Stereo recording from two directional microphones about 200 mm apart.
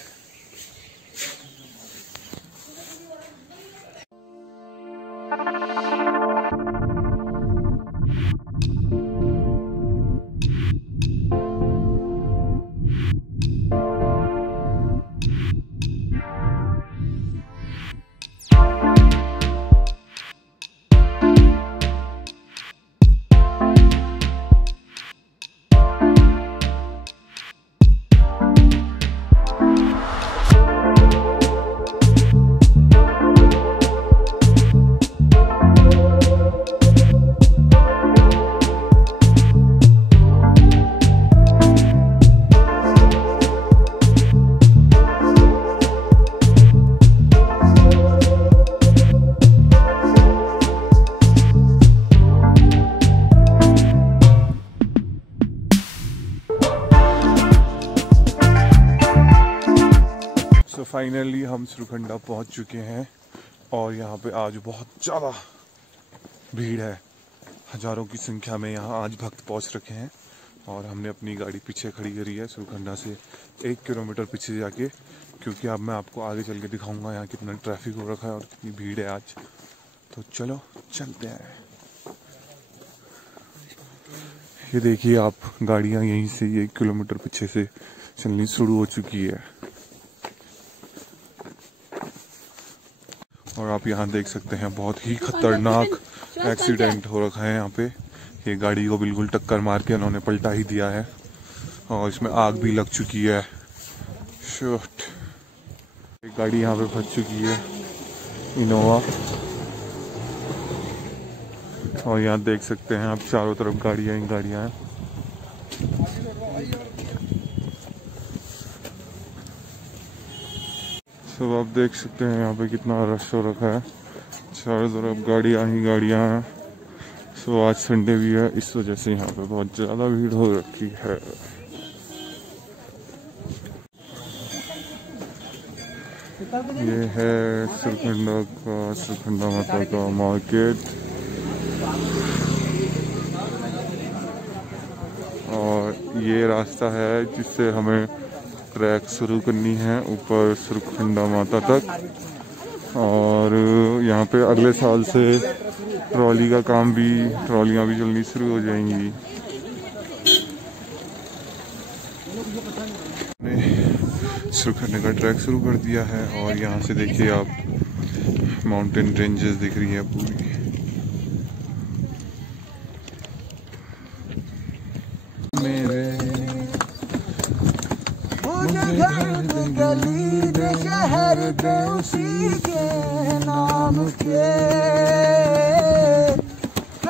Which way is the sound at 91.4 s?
5° right (ahead or behind).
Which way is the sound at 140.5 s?
10° right (ahead or behind).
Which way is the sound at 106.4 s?
Centre (ahead or behind).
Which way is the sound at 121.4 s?
Centre (ahead or behind).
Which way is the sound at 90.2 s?
10° right (ahead or behind).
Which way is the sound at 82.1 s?
10° right (ahead or behind).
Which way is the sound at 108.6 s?
20° left (ahead or behind).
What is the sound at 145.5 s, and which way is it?
Speech, 5° right (ahead or behind).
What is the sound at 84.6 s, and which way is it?
Speech, 15° right (ahead or behind).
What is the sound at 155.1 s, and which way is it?
Speech, 30° right (ahead or behind).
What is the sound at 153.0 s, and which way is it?
Speech, 25° right (ahead or behind).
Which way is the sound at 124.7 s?
5° right (ahead or behind).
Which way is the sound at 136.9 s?
5° right (ahead or behind).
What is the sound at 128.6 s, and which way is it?
Speech, 25° right (ahead or behind).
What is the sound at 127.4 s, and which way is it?
Speech, centre (ahead or behind).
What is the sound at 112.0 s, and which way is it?
Speech, 10° left (ahead or behind).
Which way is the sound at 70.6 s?
5° left (ahead or behind).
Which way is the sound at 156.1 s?
15° right (ahead or behind).